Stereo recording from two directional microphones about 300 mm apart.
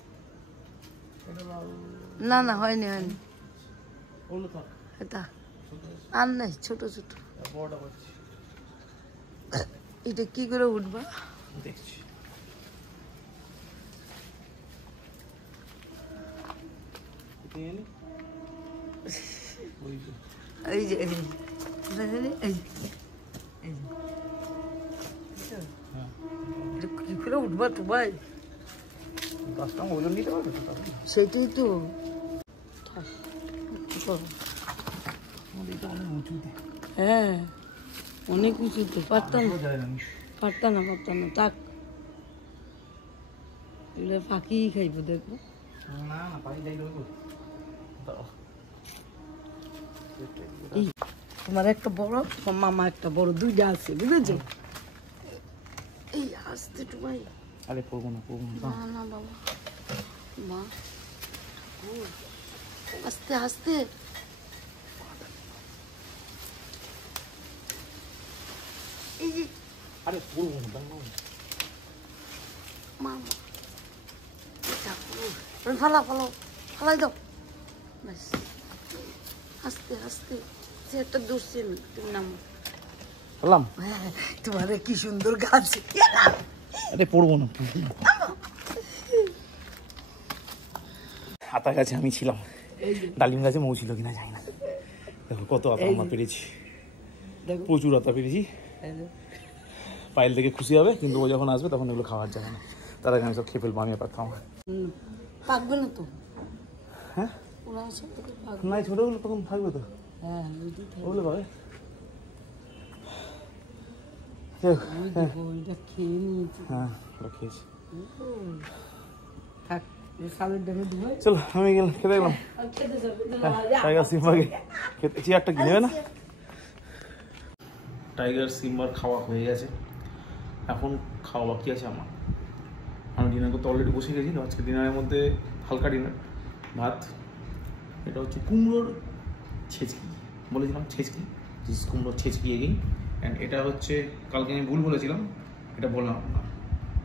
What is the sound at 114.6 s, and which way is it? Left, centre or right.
Speech, centre.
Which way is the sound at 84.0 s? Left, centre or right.
Centre.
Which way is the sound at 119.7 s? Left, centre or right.
Centre.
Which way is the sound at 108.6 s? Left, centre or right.
Centre.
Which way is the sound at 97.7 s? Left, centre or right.
Left.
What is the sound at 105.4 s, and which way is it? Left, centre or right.
Music, centre.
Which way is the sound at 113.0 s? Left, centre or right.
Left.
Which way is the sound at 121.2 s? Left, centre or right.
Centre.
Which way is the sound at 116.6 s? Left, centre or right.
Centre.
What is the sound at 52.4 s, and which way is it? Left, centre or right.
Speech, centre.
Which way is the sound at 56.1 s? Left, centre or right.
Centre.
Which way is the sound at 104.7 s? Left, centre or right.
Centre.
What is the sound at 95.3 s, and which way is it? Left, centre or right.
A man's voice, left.